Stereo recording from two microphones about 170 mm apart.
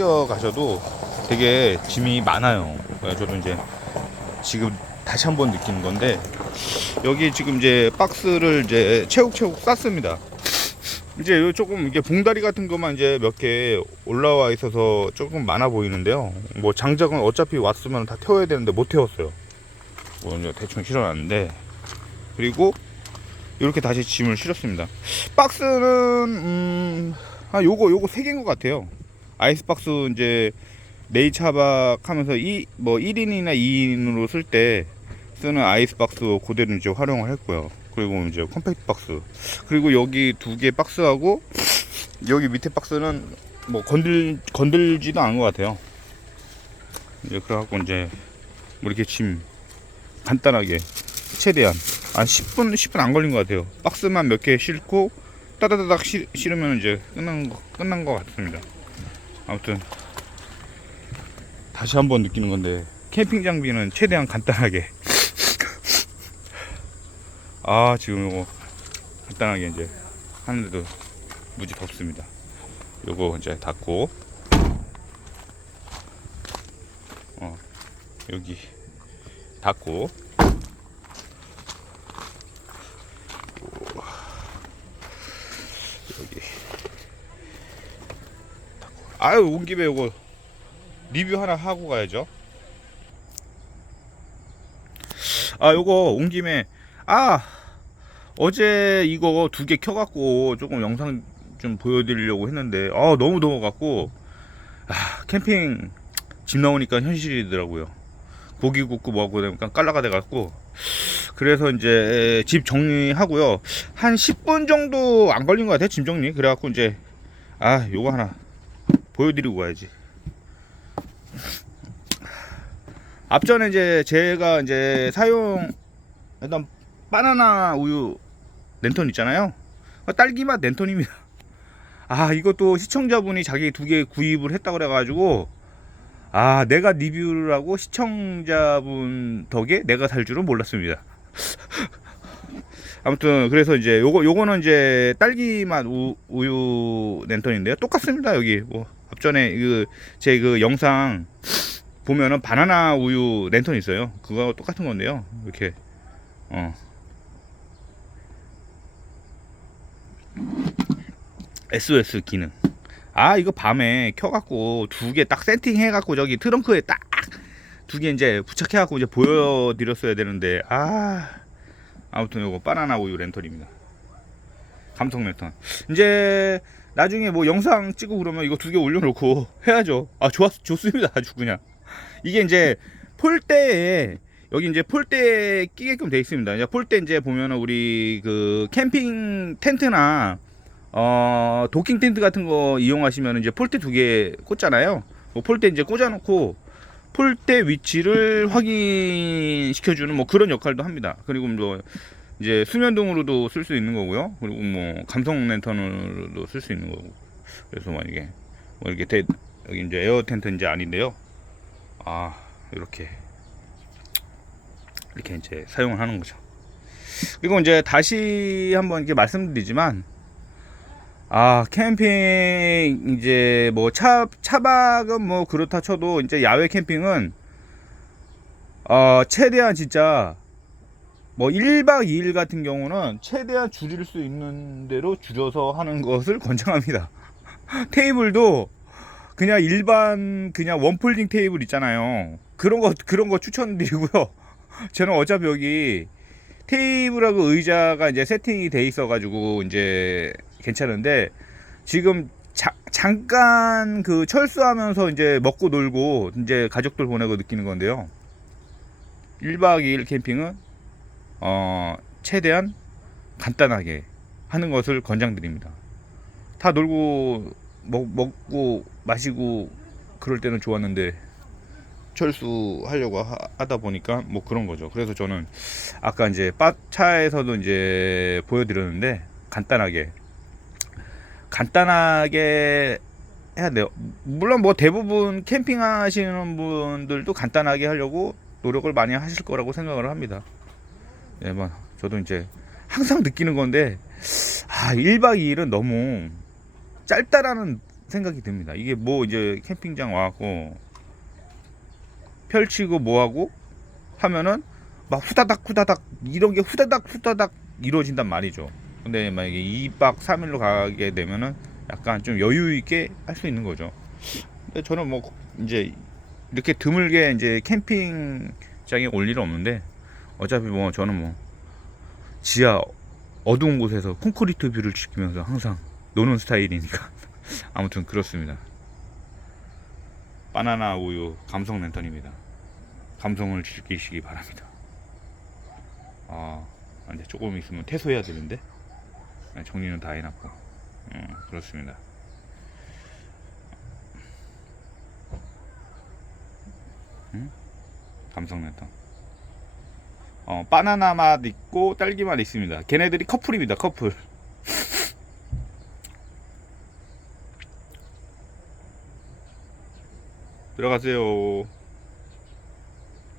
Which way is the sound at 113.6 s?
Centre (ahead or behind).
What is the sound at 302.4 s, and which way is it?
Speech, 10° right (ahead or behind).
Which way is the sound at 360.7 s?
Centre (ahead or behind).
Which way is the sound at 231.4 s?
15° right (ahead or behind).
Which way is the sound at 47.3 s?
10° right (ahead or behind).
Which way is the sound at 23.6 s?
10° right (ahead or behind).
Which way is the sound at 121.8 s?
20° right (ahead or behind).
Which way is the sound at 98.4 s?
10° right (ahead or behind).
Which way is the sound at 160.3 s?
Centre (ahead or behind).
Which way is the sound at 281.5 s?
10° right (ahead or behind).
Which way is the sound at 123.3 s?
Centre (ahead or behind).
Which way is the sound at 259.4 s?
10° right (ahead or behind).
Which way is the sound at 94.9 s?
5° right (ahead or behind).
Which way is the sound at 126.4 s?
30° right (ahead or behind).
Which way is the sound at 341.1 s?
5° right (ahead or behind).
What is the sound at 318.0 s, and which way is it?
Speech, 20° right (ahead or behind).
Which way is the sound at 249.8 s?
5° right (ahead or behind).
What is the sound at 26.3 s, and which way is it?
Speech, 25° right (ahead or behind).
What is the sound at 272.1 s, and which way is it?
Speech, centre (ahead or behind).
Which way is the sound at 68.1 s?
5° right (ahead or behind).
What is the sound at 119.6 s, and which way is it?
Speech, 25° right (ahead or behind).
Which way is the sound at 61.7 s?
30° right (ahead or behind).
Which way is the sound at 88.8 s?
Centre (ahead or behind).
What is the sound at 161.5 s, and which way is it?
Speech, 5° right (ahead or behind).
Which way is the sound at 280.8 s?
15° right (ahead or behind).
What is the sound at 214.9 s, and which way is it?
Speech, 10° right (ahead or behind).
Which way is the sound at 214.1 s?
15° right (ahead or behind).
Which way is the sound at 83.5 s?
Centre (ahead or behind).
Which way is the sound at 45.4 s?
15° left (ahead or behind).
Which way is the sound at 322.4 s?
15° right (ahead or behind).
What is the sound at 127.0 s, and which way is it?
Speech, 50° right (ahead or behind).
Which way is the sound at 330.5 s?
Centre (ahead or behind).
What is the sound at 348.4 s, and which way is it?
A man's voice, 15° right (ahead or behind).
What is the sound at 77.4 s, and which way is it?
Walk, 5° left (ahead or behind).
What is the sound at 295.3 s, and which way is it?
Speech, 15° right (ahead or behind).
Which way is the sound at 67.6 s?
5° right (ahead or behind).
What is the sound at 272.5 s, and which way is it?
Speech, 5° left (ahead or behind).